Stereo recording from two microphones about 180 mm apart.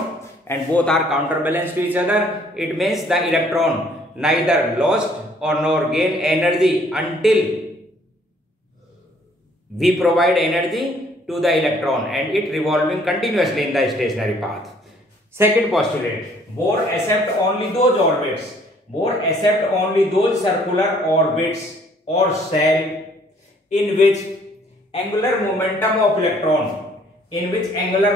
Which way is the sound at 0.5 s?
5° left (ahead or behind).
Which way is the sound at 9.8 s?
Centre (ahead or behind).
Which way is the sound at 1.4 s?
10° right (ahead or behind).